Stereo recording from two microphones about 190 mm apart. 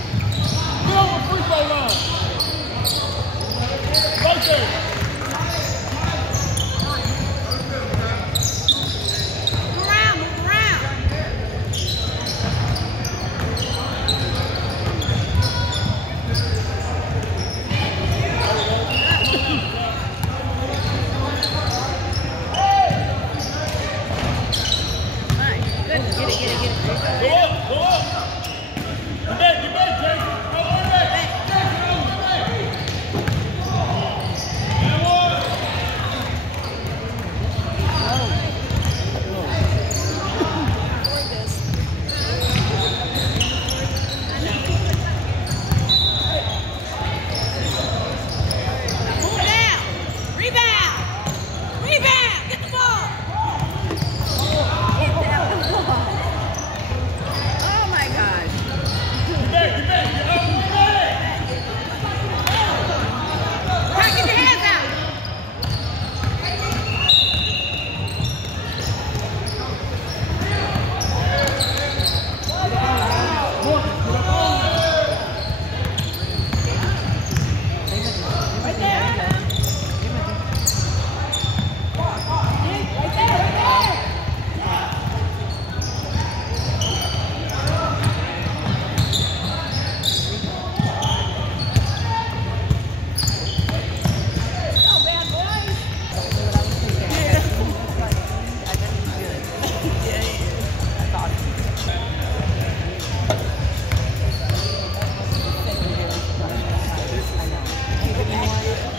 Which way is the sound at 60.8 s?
40° left (ahead or behind).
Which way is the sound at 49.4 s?
35° left (ahead or behind).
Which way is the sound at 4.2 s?
35° left (ahead or behind).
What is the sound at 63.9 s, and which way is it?
Basketball bounce, 65° left (ahead or behind).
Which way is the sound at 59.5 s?
40° left (ahead or behind).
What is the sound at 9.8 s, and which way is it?
Basketball bounce, 55° left (ahead or behind).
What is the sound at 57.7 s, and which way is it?
Basketball bounce, 50° right (ahead or behind).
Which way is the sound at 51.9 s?
35° left (ahead or behind).